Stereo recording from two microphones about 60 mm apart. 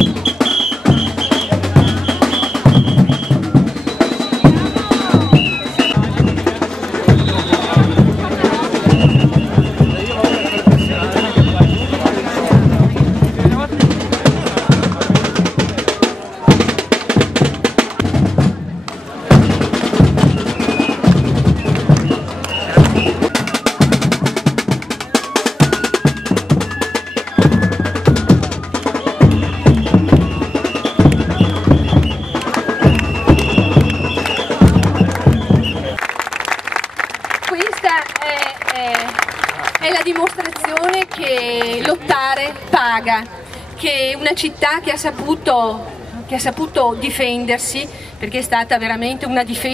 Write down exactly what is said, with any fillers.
È la dimostrazione che lottare paga, che una città che ha saputo, che ha saputo difendersi, perché è stata veramente una difesa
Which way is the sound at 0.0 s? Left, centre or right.
Centre.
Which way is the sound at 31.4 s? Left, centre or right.
Centre.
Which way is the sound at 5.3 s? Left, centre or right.
Centre.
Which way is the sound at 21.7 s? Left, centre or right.
Centre.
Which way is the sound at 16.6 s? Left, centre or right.
Centre.